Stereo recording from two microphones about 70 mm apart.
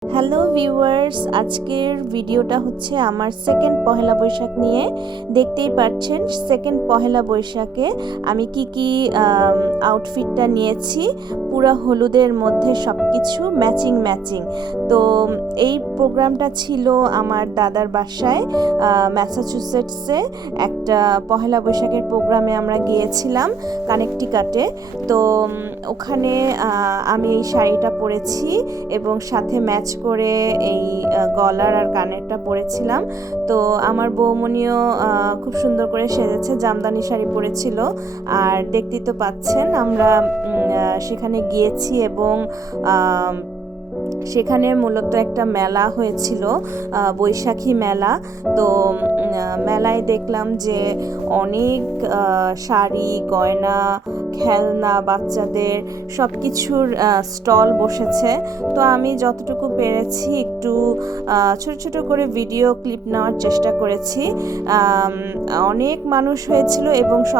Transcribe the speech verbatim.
Hello viewers, আজকের ভিডিওটা হচ্ছে আমার সেকেন্ড পহেলা বৈশাখ নিয়ে। দেখতেই পাচ্ছেন সেকেন্ড পহেলা বৈশাখে আমি কি কি আউটফিটটা নিয়েছি, পুরো হলুদের মধ্যে সব কিছু ম্যাচিং ম্যাচিং। তো এই প্রোগ্রামটা ছিল আমার দাদার বাসায় ম্যাসাচুসেটসে, একটা পহেলা বৈশাখের প্রোগ্রামে আমরা গিয়েছিলাম কানেকটিকাটে। তো ওখানে আমি এই শাড়িটা পরেছি এবং সাথে ম্যাচ করে এই গলার আর কানেরটা পরেছিলাম। তো আমার বৌমনিও খুব সুন্দর করে সেজেছে, জামদানি শাড়ি পরেছিল। আর দেখতেই তো পাচ্ছেন আমরা সেখানে গিয়েছি এবং সেখানে মূলত একটা মেলা হয়েছিল, বৈশাখী মেলা। তো মেলায় দেখলাম যে অনেক শাড়ি, গয়না, খেলনা, বাচ্চাদের সব কিছুর স্টল বসেছে। তো আমি যতটুকু পেরেছি একটু ছোট ছোট করে ভিডিও ক্লিপ নেওয়ার চেষ্টা করেছি। অনেক মানুষ হয়েছিল এবং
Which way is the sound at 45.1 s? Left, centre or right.
Right.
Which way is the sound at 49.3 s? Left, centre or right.
Right.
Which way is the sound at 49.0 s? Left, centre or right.
Right.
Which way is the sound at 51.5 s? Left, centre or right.
Right.